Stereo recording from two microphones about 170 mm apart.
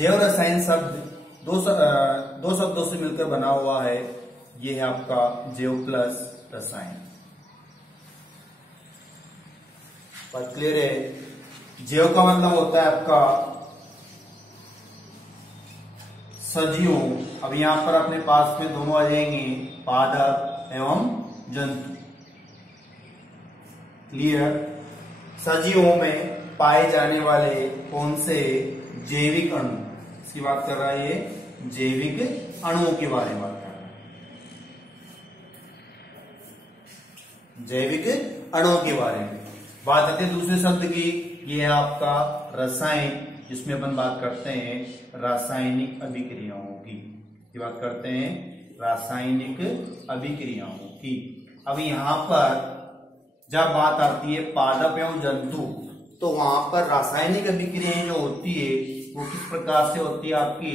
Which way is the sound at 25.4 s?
15° left (ahead or behind).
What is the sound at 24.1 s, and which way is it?
A man's voice, 10° left (ahead or behind).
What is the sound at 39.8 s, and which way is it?
A man's voice, 15° left (ahead or behind).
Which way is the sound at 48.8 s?
5° left (ahead or behind).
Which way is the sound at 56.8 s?
20° left (ahead or behind).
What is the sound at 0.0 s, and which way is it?
A man's voice, 15° left (ahead or behind).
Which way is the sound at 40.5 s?
10° left (ahead or behind).